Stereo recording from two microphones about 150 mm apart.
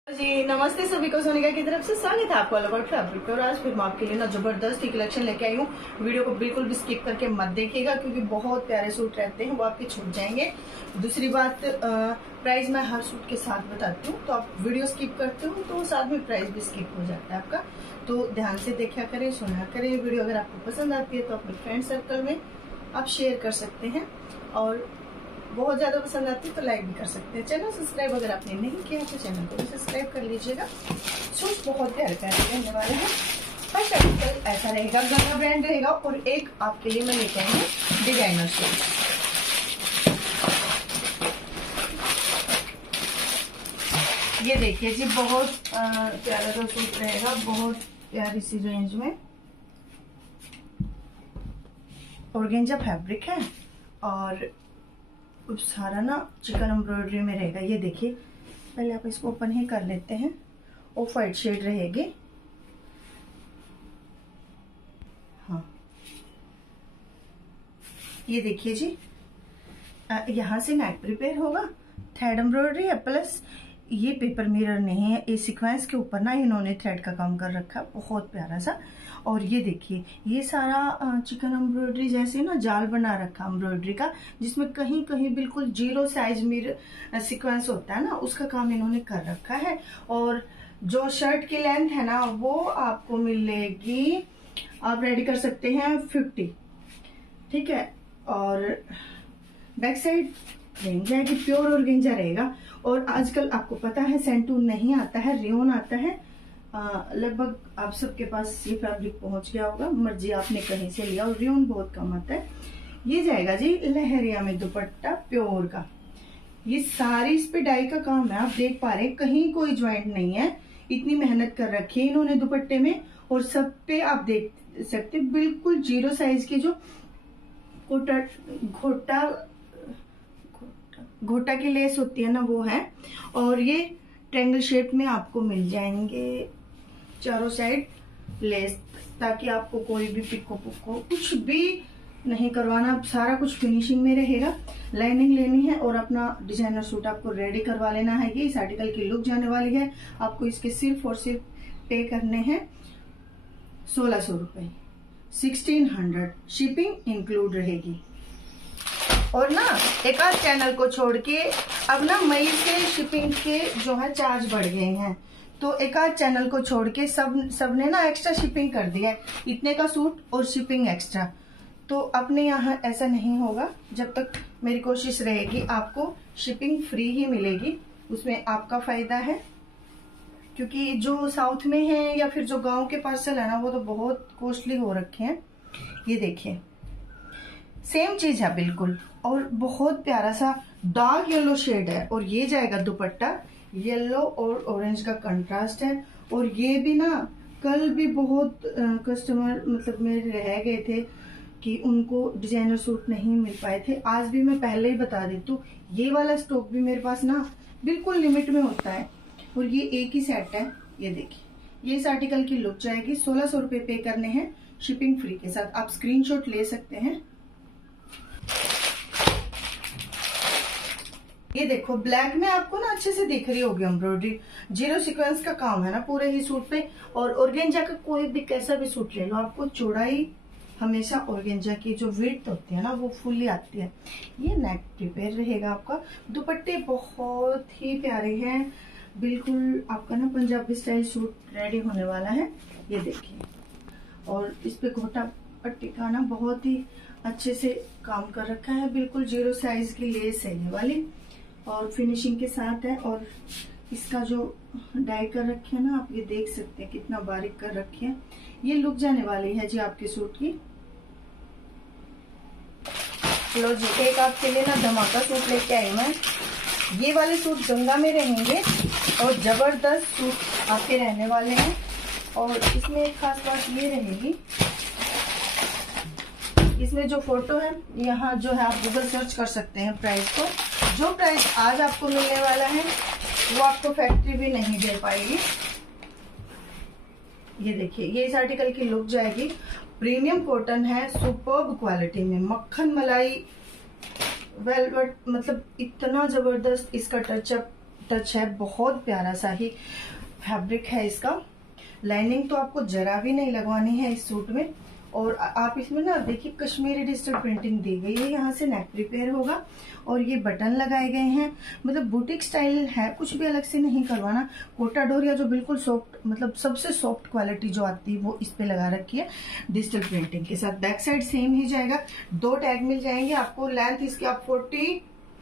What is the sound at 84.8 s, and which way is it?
Speech, 15° right (ahead or behind).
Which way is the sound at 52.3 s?
15° right (ahead or behind).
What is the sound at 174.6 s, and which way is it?
Speech, 15° right (ahead or behind).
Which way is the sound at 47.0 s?
30° right (ahead or behind).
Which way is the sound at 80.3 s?
25° right (ahead or behind).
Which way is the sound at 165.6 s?
20° right (ahead or behind).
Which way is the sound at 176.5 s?
Centre (ahead or behind).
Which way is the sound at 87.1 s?
10° right (ahead or behind).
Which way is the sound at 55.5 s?
10° right (ahead or behind).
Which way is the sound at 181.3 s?
Centre (ahead or behind).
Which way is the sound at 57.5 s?
15° right (ahead or behind).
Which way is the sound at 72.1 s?
20° right (ahead or behind).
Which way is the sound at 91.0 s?
15° right (ahead or behind).